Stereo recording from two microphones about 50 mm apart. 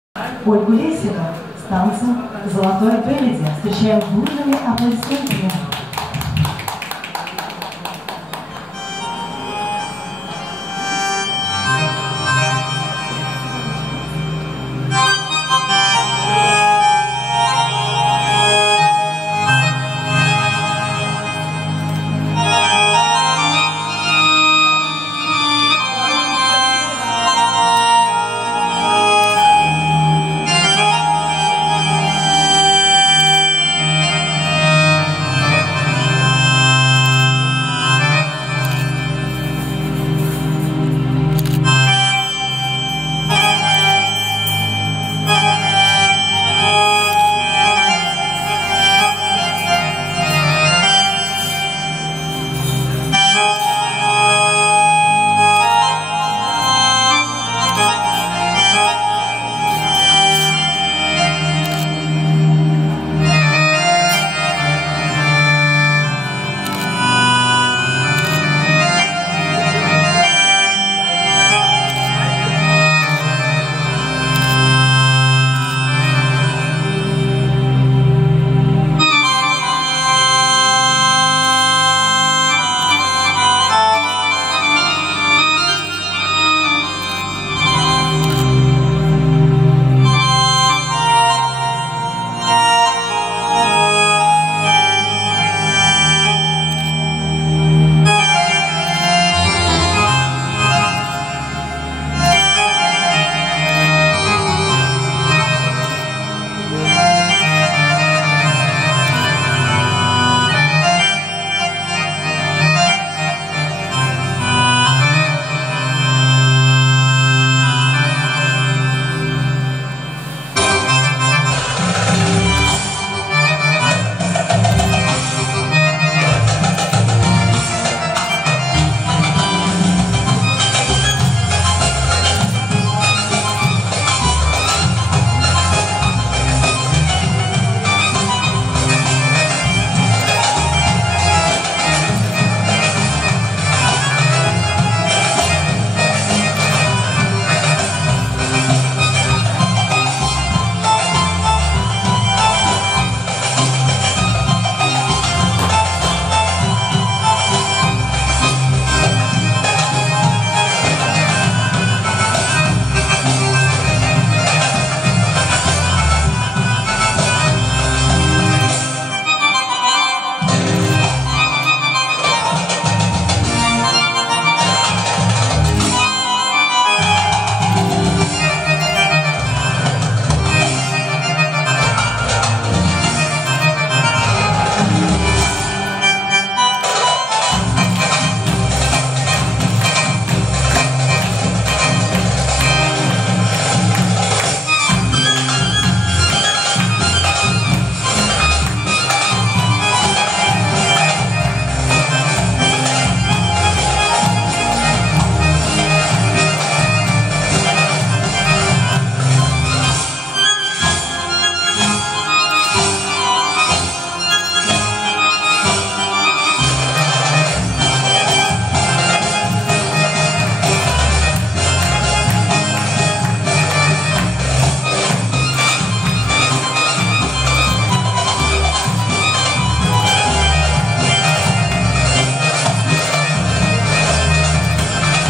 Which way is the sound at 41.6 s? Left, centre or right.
Centre.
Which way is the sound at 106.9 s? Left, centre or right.
Centre.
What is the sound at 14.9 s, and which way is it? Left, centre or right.
Music, centre.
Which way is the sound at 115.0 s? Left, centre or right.
Centre.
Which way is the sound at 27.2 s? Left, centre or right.
Centre.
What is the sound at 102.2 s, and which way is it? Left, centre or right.
Organ, centre.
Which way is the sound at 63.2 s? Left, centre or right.
Centre.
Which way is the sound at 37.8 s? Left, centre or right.
Centre.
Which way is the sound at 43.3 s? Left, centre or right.
Centre.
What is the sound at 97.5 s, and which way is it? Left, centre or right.
Organ, centre.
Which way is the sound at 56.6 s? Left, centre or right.
Centre.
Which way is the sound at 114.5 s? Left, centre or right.
Right.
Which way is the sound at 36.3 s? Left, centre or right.
Centre.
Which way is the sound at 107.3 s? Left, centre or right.
Centre.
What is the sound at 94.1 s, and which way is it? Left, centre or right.
Music, centre.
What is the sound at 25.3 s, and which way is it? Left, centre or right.
Organ, centre.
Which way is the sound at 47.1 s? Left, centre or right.
Centre.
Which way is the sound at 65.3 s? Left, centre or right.
Centre.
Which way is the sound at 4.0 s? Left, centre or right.
Right.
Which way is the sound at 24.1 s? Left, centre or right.
Centre.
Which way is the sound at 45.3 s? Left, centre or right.
Centre.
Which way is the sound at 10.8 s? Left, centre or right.
Centre.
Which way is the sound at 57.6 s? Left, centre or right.
Centre.